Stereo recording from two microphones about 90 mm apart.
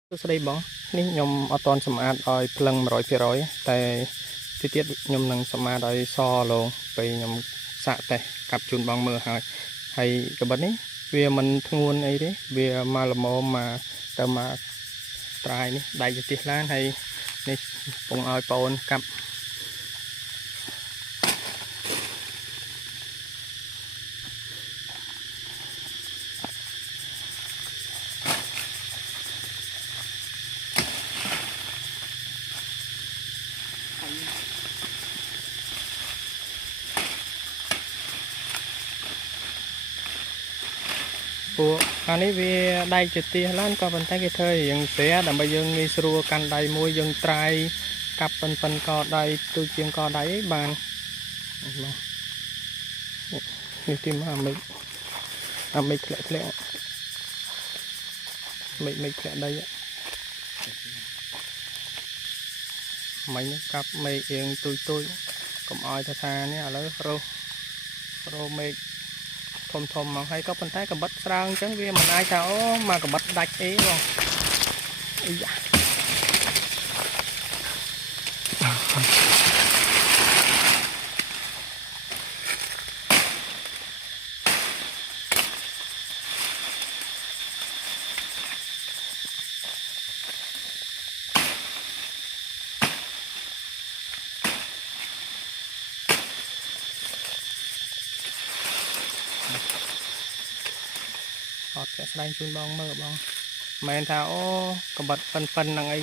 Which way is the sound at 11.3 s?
20° left (ahead or behind).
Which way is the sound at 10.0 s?
5° left (ahead or behind).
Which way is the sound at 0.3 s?
5° right (ahead or behind).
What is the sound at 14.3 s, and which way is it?
Owl, 35° left (ahead or behind).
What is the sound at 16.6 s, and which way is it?
Speech, centre (ahead or behind).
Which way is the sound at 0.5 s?
5° left (ahead or behind).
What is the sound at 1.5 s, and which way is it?
Cricket, 15° left (ahead or behind).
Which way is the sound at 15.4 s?
10° right (ahead or behind).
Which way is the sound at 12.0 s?
5° left (ahead or behind).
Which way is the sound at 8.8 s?
10° left (ahead or behind).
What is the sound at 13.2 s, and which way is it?
Speech, 25° left (ahead or behind).